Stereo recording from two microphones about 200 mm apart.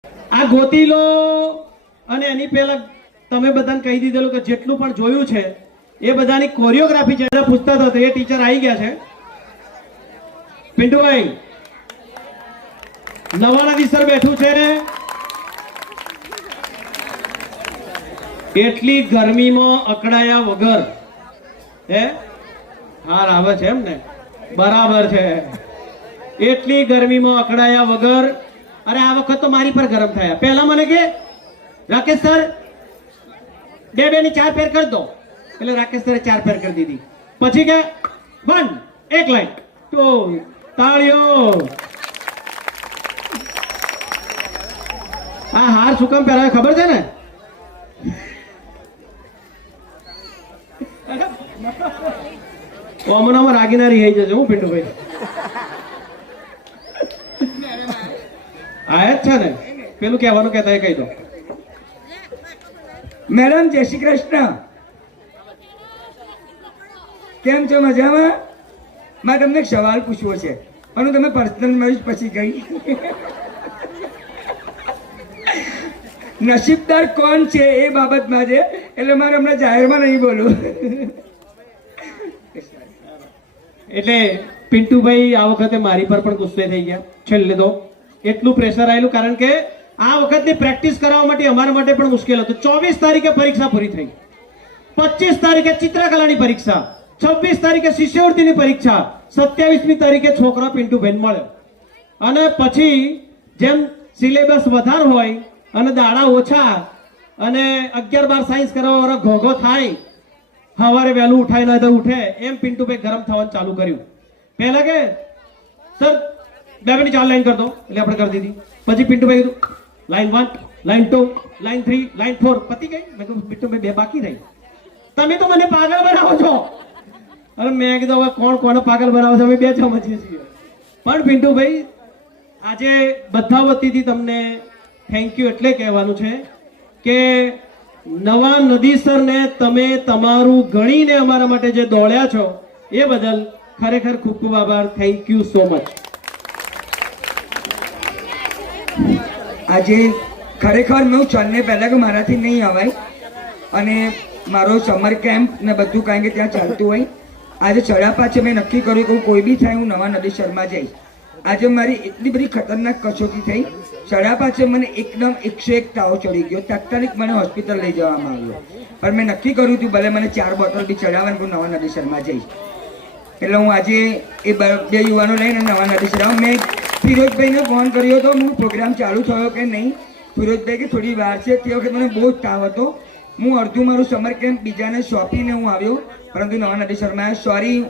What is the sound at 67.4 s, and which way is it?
A man's voice, 55° left (ahead or behind).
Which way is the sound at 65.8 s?
25° left (ahead or behind).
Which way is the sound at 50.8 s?
55° left (ahead or behind).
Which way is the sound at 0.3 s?
50° left (ahead or behind).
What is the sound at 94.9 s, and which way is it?
A man's voice, 55° left (ahead or behind).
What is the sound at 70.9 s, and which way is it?
Speech, 55° left (ahead or behind).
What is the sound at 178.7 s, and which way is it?
Speech, 55° left (ahead or behind).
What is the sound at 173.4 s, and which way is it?
Speech, 55° left (ahead or behind).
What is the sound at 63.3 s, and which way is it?
A man's voice, 55° left (ahead or behind).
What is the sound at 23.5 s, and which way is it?
Speech, 55° left (ahead or behind).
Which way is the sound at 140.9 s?
55° left (ahead or behind).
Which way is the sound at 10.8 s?
50° left (ahead or behind).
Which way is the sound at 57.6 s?
60° left (ahead or behind).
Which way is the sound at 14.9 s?
25° left (ahead or behind).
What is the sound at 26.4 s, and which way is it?
Speech, 55° left (ahead or behind).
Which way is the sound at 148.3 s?
45° left (ahead or behind).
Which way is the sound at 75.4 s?
55° left (ahead or behind).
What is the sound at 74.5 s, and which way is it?
Chicken, 60° left (ahead or behind).